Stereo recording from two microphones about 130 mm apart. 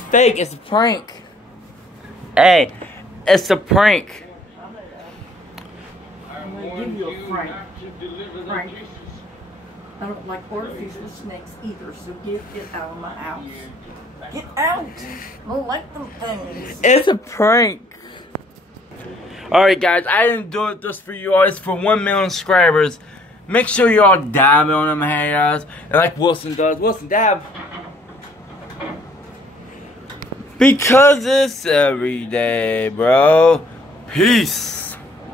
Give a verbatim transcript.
fake. It's a prank. Hey, it's a prank. I'm gonna give you a prank. Prank. I don't like artificial snakes either, so get it out of my house. Get out! I don't like them things. It's a prank. Alright guys, I didn't do it just for you all. It's for one million subscribers. Make sure you all dab on them hairs. And like Wilson does. Wilson, dab. Because it's every day, bro. Peace.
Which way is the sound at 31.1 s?
Centre (ahead or behind).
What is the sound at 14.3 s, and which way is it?
Speech, 25° right (ahead or behind).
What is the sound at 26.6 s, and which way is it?
Speech, 85° left.